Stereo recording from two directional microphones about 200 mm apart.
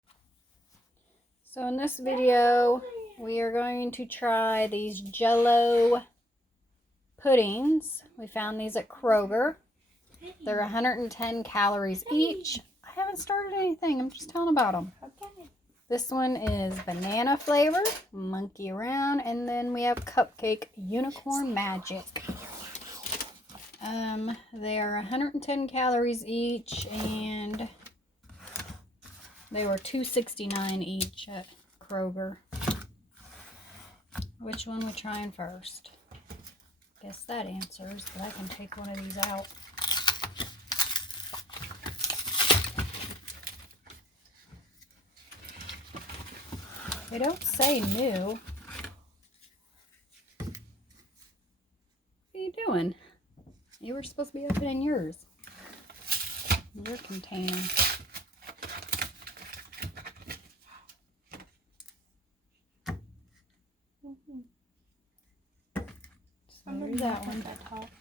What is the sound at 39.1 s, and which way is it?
Typewriter, 20° left (ahead or behind).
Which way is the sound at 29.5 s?
30° left (ahead or behind).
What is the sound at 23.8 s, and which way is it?
Speech, 30° left (ahead or behind).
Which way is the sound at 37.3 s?
30° left (ahead or behind).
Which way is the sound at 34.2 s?
30° left (ahead or behind).